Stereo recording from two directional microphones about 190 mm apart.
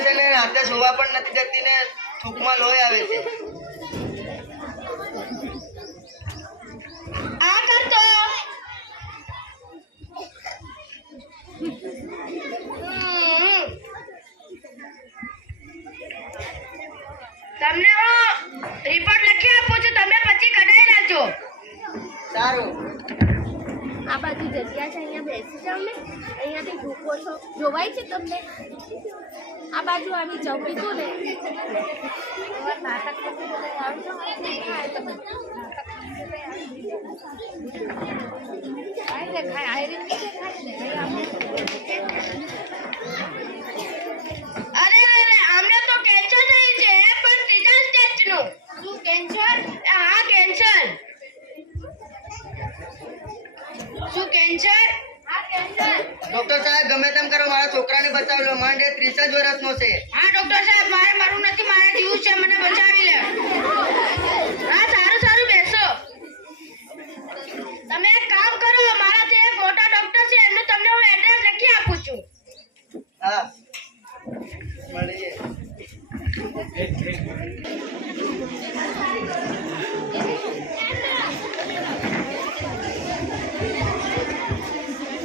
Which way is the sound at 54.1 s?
20° right (ahead or behind).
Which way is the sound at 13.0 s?
20° right (ahead or behind).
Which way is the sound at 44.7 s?
20° right (ahead or behind).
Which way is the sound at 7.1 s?
20° right (ahead or behind).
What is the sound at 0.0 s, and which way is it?
A man's voice, 15° right (ahead or behind).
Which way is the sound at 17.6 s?
10° right (ahead or behind).